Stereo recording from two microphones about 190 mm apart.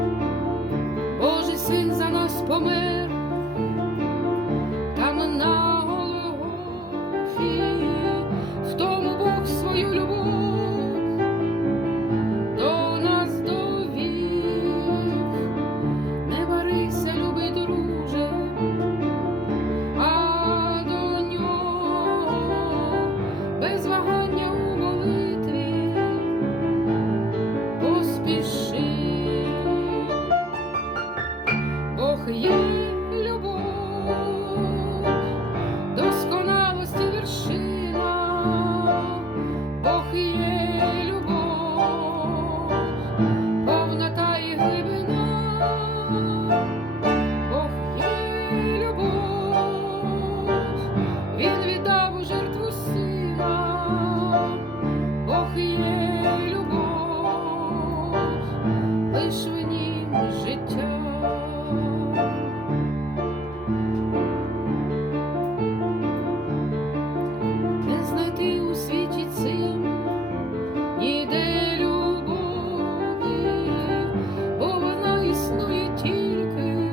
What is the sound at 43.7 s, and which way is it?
Music, 20° right (ahead or behind).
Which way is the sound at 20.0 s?
20° right (ahead or behind).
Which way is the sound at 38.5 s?
20° right (ahead or behind).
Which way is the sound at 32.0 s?
20° right (ahead or behind).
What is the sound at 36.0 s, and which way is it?
Music, 20° right (ahead or behind).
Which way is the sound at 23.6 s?
20° right (ahead or behind).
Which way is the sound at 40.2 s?
20° right (ahead or behind).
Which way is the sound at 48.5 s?
25° right (ahead or behind).